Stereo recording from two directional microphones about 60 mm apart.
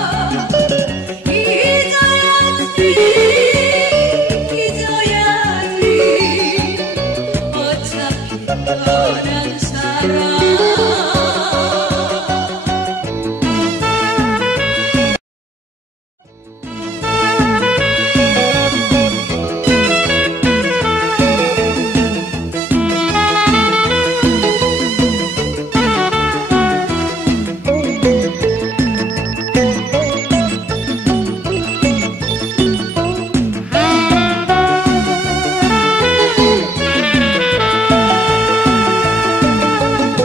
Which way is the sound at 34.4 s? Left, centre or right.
Right.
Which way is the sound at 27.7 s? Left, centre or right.
Right.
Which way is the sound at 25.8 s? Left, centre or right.
Centre.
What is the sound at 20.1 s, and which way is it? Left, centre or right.
Music, right.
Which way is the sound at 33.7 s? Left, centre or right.
Centre.